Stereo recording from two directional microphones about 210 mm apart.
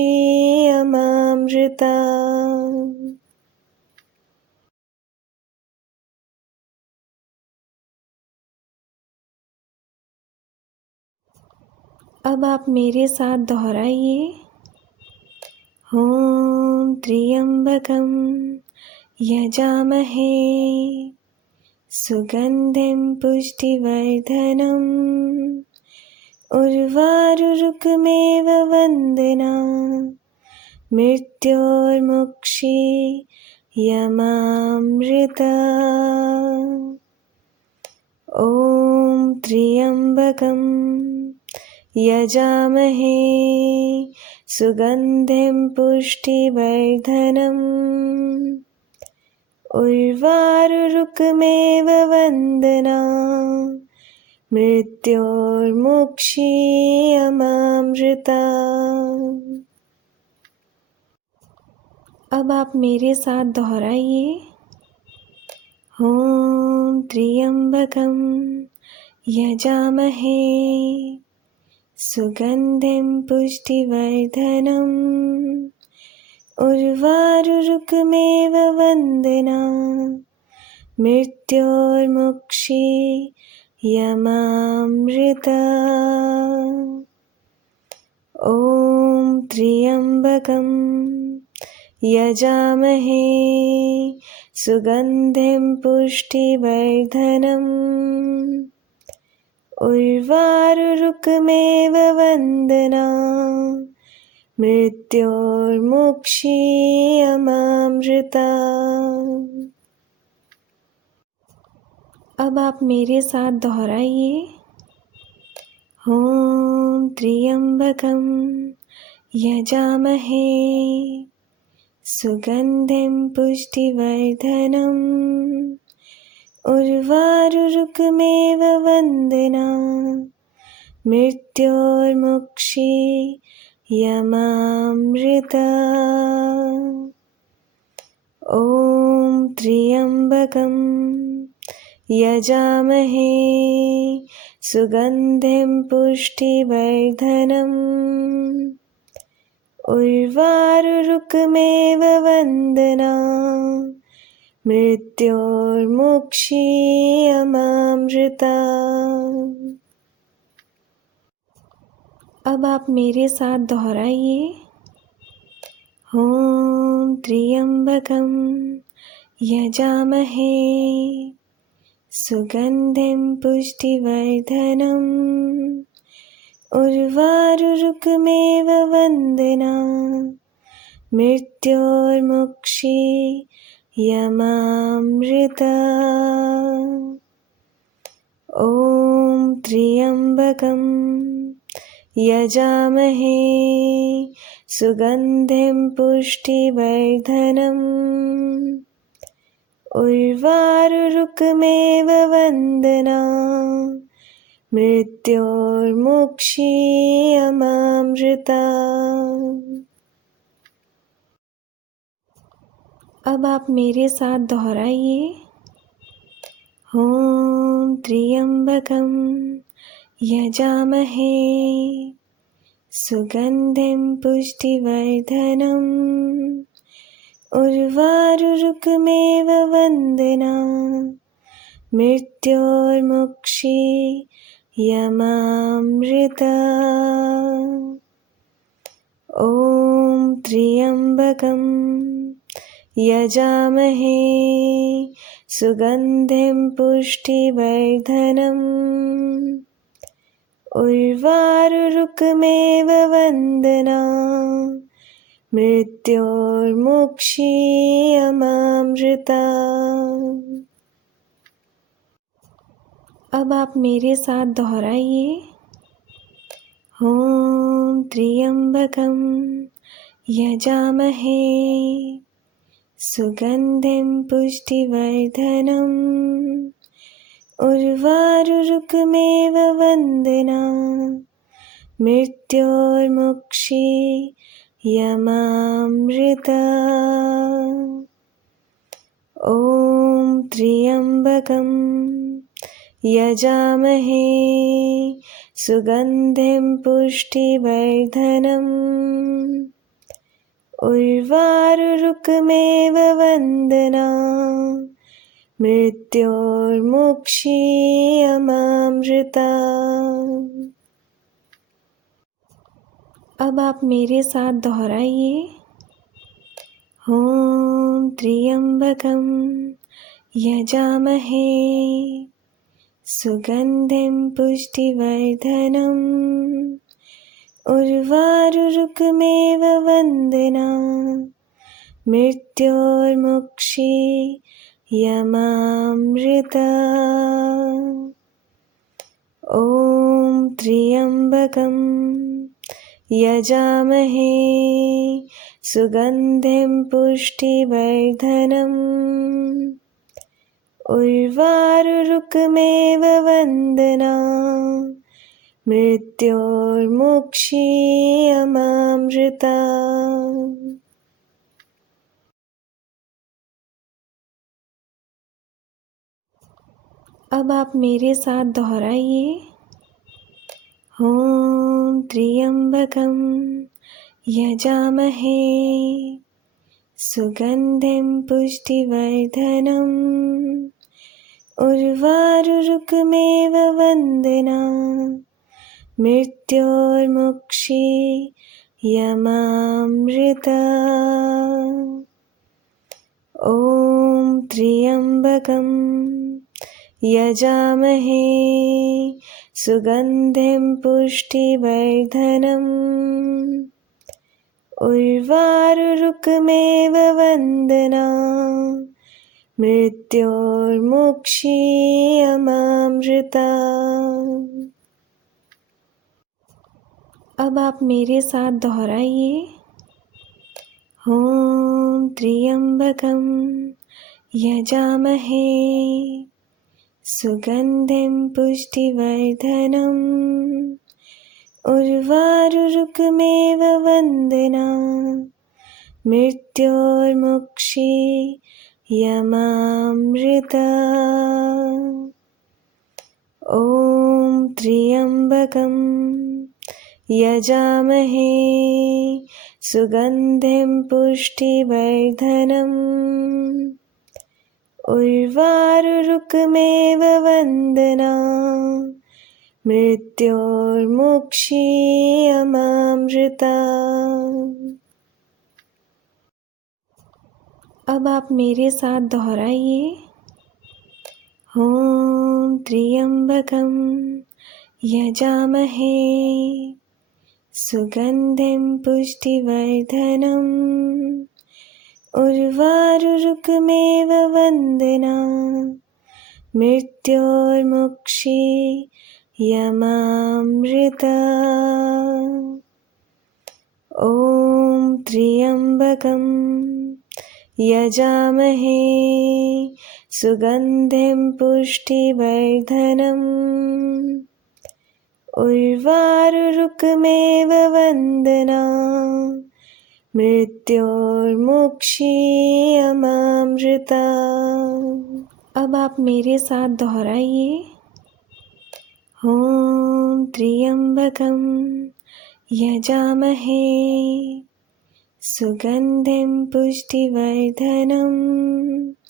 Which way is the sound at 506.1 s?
40° right (ahead or behind).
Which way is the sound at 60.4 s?
45° right (ahead or behind).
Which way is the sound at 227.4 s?
40° right (ahead or behind).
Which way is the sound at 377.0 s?
40° right (ahead or behind).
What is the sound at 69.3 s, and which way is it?
Mantra, 40° right (ahead or behind).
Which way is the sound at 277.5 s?
40° right (ahead or behind).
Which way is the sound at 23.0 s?
40° right (ahead or behind).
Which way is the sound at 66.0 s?
35° right (ahead or behind).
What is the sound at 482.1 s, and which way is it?
Mantra, 40° right (ahead or behind).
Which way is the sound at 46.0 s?
40° right (ahead or behind).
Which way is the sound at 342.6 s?
40° right (ahead or behind).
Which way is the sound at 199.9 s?
45° right (ahead or behind).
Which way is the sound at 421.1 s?
30° right (ahead or behind).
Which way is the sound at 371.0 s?
35° right (ahead or behind).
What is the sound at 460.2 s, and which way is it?
Mantra, 40° right (ahead or behind).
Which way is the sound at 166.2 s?
35° right (ahead or behind).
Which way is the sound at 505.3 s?
40° right (ahead or behind).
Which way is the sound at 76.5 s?
40° right (ahead or behind).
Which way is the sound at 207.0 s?
40° right (ahead or behind).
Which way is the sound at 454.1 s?
40° right (ahead or behind).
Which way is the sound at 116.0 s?
35° right (ahead or behind).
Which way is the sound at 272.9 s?
40° right (ahead or behind).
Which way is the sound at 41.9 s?
40° right (ahead or behind).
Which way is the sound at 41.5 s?
40° right (ahead or behind).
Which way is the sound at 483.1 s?
40° right (ahead or behind).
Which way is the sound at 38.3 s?
40° right (ahead or behind).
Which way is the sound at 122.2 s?
40° right (ahead or behind).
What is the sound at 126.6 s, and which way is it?
Mantra, 40° right (ahead or behind).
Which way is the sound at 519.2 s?
35° right (ahead or behind).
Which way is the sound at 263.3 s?
35° right (ahead or behind).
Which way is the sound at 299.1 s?
35° right (ahead or behind).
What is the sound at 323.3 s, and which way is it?
Music, 40° right (ahead or behind).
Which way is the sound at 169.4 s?
40° right (ahead or behind).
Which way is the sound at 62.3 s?
35° right (ahead or behind).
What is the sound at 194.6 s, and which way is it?
Music, 40° right (ahead or behind).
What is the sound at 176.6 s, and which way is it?
Music, 40° right (ahead or behind).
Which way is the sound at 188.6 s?
35° right (ahead or behind).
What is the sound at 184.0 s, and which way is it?
Music, 40° right (ahead or behind).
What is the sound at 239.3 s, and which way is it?
Mantra, 40° right (ahead or behind).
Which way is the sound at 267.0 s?
35° right (ahead or behind).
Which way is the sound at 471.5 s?
30° right (ahead or behind).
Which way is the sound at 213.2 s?
35° right (ahead or behind).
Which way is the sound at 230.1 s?
40° right (ahead or behind).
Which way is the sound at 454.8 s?
40° right (ahead or behind).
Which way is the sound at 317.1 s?
30° right (ahead or behind).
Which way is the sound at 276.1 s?
30° right (ahead or behind).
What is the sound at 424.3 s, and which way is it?
Music, 40° right (ahead or behind).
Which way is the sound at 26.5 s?
40° right (ahead or behind).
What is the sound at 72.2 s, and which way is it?
Mantra, 40° right (ahead or behind).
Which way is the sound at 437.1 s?
40° right (ahead or behind).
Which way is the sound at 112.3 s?
35° right (ahead or behind).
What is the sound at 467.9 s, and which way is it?
Mantra, 35° right (ahead or behind).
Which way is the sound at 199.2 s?
40° right (ahead or behind).